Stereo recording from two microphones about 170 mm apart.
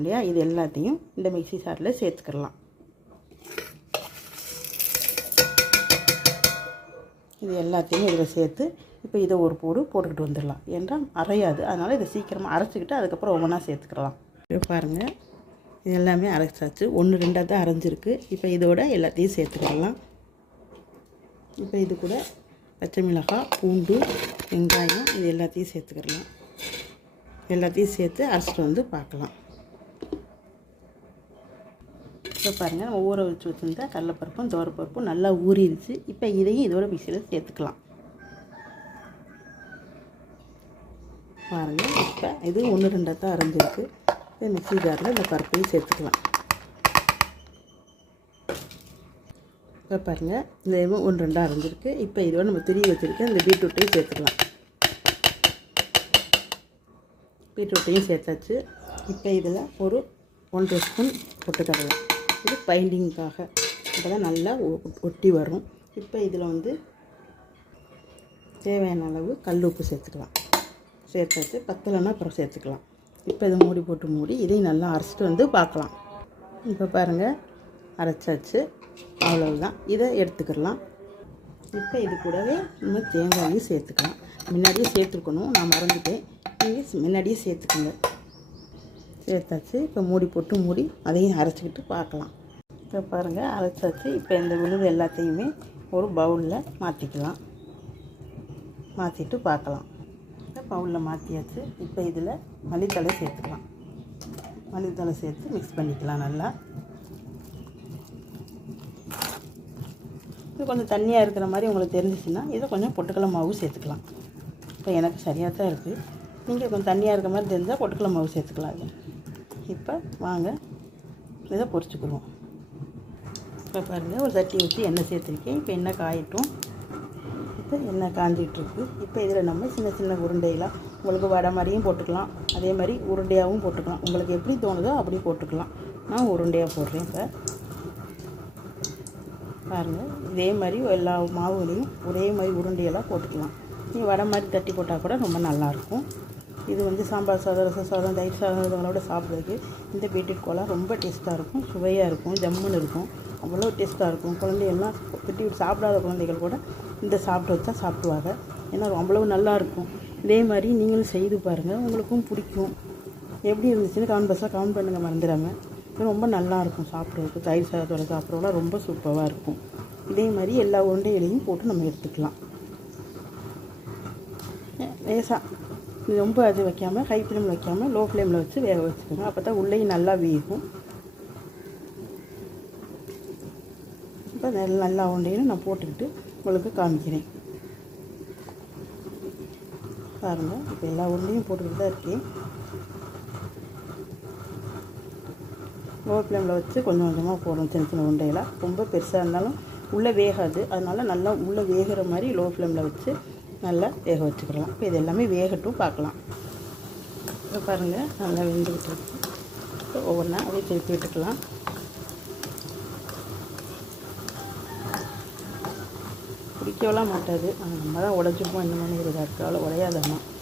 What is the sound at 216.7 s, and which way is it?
Speech, 10° right (ahead or behind).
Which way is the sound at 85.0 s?
25° left (ahead or behind).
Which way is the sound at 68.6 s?
30° left (ahead or behind).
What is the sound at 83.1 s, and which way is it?
A woman's voice, 25° left (ahead or behind).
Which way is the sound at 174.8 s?
10° left (ahead or behind).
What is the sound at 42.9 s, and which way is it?
Speech, 25° left (ahead or behind).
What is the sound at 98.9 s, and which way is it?
Speech, 15° left (ahead or behind).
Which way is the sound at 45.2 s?
15° left (ahead or behind).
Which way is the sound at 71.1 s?
30° left (ahead or behind).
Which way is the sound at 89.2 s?
20° left (ahead or behind).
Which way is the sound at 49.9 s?
25° right (ahead or behind).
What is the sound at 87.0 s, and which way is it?
Speech, 35° left (ahead or behind).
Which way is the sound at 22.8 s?
50° left (ahead or behind).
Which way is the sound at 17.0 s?
45° left (ahead or behind).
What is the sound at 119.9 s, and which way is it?
Speech, 5° left (ahead or behind).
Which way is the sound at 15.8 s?
70° left (ahead or behind).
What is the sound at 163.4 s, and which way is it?
Speech, 15° left (ahead or behind).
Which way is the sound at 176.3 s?
10° left (ahead or behind).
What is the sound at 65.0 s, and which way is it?
Dishes, 20° left (ahead or behind).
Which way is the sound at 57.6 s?
25° right (ahead or behind).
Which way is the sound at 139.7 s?
10° left (ahead or behind).